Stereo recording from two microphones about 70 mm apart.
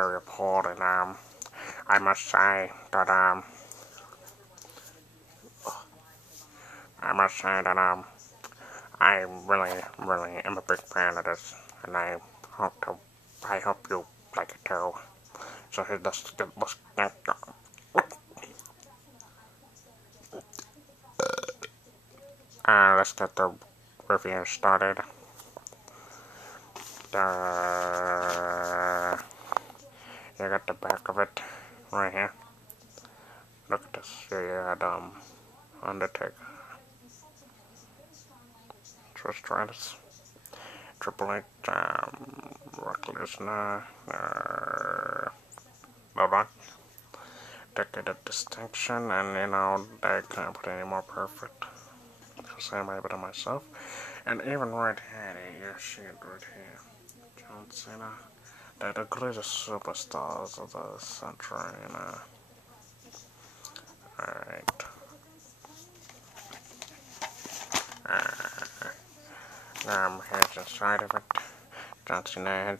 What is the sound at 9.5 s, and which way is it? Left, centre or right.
Speech, left.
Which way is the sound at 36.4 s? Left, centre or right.
Centre.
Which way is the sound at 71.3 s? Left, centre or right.
Centre.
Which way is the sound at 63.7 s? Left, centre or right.
Left.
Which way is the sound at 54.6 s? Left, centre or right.
Centre.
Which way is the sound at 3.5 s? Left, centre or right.
Left.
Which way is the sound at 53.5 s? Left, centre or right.
Centre.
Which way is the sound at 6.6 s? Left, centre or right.
Left.